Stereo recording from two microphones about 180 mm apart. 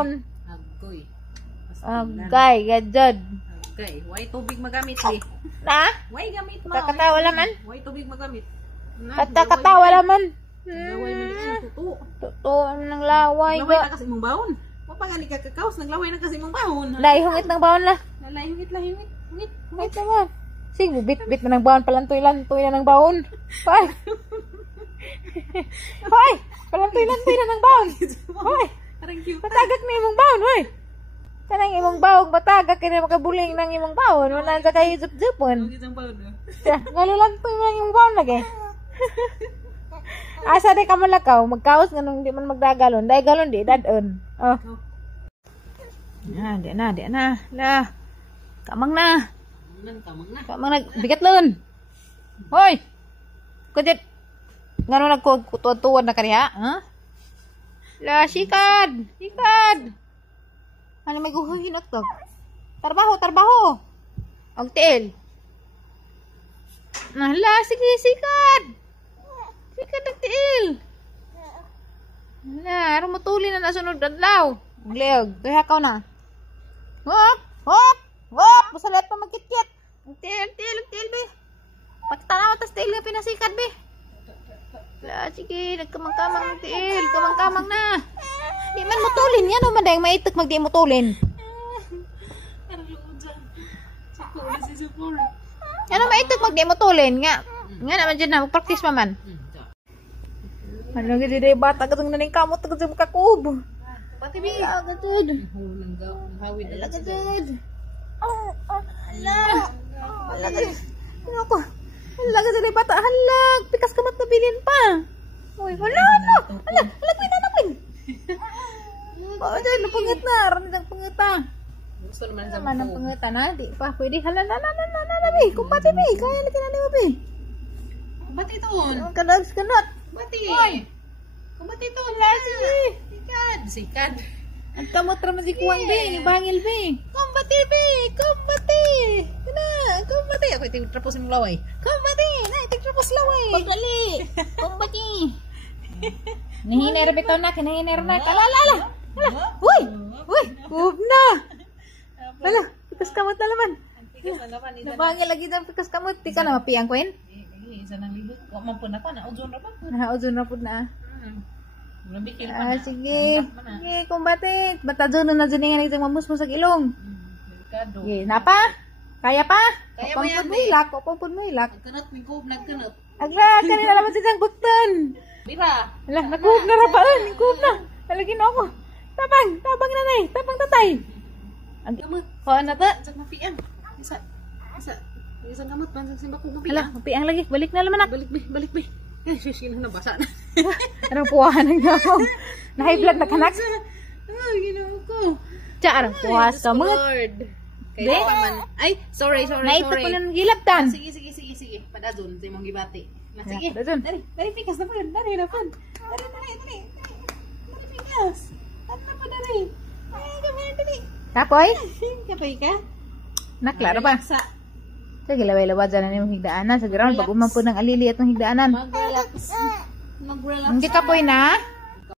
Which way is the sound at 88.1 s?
40° right (ahead or behind).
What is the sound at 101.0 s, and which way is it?
A woman's voice, 10° left (ahead or behind).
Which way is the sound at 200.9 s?
40° right (ahead or behind).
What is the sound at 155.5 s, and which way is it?
A woman's voice, 20° left (ahead or behind).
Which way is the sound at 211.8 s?
40° right (ahead or behind).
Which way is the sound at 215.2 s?
15° left (ahead or behind).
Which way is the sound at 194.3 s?
55° right (ahead or behind).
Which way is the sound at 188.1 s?
75° right (ahead or behind).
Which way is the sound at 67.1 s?
Centre (ahead or behind).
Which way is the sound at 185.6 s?
65° right (ahead or behind).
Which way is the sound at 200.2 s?
10° right (ahead or behind).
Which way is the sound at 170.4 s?
20° left (ahead or behind).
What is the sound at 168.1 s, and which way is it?
Speech, 10° left (ahead or behind).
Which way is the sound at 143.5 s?
30° left (ahead or behind).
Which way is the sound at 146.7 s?
30° left (ahead or behind).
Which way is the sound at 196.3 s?
10° right (ahead or behind).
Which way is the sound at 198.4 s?
55° right (ahead or behind).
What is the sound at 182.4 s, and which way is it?
Speech, centre (ahead or behind).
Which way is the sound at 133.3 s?
55° right (ahead or behind).